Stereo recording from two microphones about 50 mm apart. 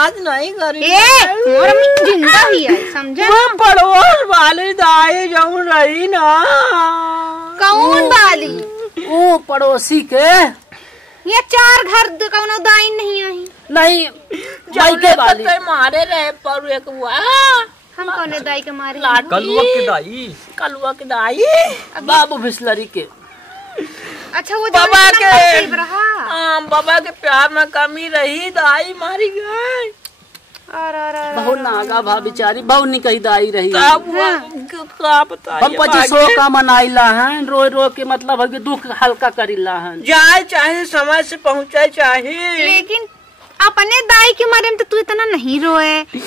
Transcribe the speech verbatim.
आज नहीं करी ए मोर जिंदा ही है समझा। वो पड़ोस वाली दाई जाऊं रही ना। कौन वाली? वो पड़ोसी के ये चार घर कौन दाई नहीं आई नहीं दाई के वाली तो मारे रहे पर एक हुआ हम कौन दाई के मारे कलुआ के दाई कलुआ के दाई बाबू बिस्लरी के। अच्छा वो बाबा के हाँ बाबा के प्यार में कमी रही दाई मारी गई। बहुत नागा भा बेचारी बहुत निकही दाई रही है। हम पच्चीस सौ का मनाइला है रो रो के मतलब है कि दुख हल्का करीला है। जाए चाहे समय से पहुँचे चाहे लेकिन अपने दाई के मारे में तो तू इतना नहीं रोए।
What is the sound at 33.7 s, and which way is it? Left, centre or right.
Speech, centre.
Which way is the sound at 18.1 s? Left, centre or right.
Right.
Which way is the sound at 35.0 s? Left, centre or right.
Centre.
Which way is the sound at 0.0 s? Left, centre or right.
Centre.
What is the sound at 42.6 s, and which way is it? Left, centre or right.
Speech, right.